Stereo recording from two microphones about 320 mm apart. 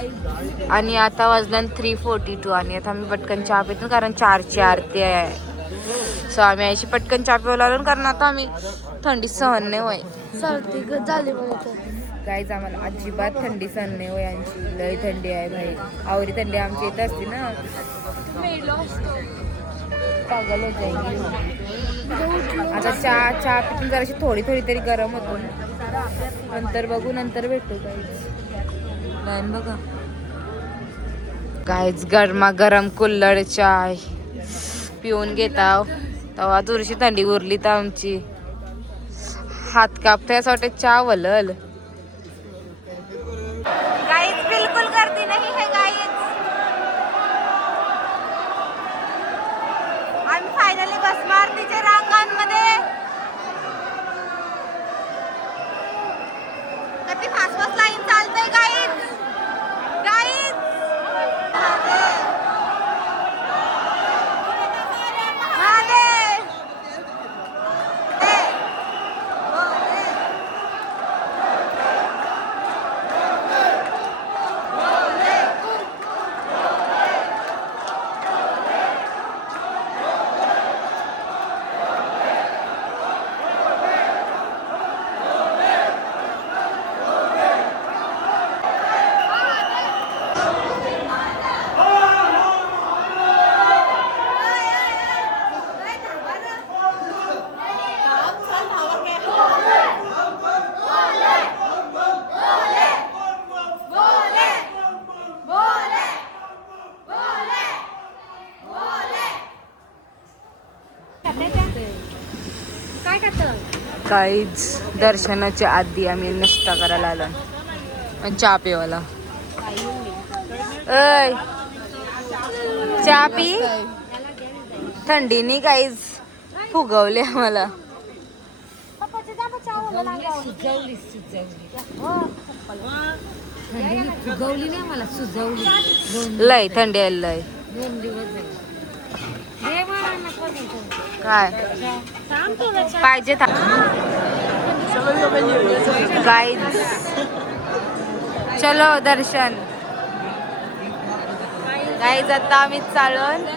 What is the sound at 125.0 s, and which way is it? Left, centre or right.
A woman's voice, centre.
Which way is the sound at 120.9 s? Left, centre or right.
Centre.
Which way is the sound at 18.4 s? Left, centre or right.
Right.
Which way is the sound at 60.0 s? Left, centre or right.
Centre.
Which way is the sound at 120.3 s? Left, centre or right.
Centre.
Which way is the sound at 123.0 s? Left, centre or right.
Centre.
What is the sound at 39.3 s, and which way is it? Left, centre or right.
Speech, centre.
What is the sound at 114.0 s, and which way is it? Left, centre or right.
A woman's voice, centre.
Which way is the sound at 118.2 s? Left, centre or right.
Centre.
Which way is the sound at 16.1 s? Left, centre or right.
Centre.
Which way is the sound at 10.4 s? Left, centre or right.
Centre.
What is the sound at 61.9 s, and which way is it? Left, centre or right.
Crowd, centre.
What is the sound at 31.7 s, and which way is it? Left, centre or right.
Speech, centre.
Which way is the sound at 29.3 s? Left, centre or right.
Centre.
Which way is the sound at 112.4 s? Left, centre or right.
Centre.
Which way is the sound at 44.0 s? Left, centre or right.
Centre.